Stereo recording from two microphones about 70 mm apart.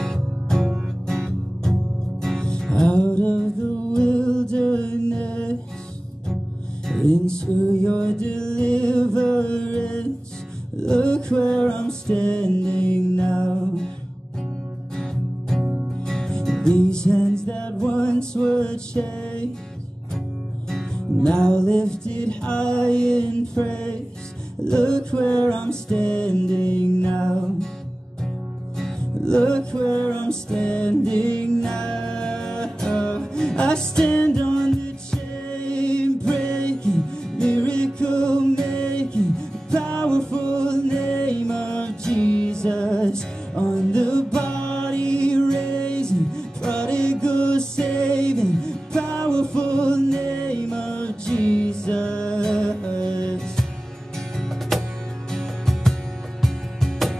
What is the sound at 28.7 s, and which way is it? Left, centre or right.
Music, centre.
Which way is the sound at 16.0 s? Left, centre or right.
Centre.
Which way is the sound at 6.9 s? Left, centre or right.
Centre.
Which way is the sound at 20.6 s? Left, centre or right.
Centre.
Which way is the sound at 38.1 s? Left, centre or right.
Centre.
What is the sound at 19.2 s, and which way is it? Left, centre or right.
Music, centre.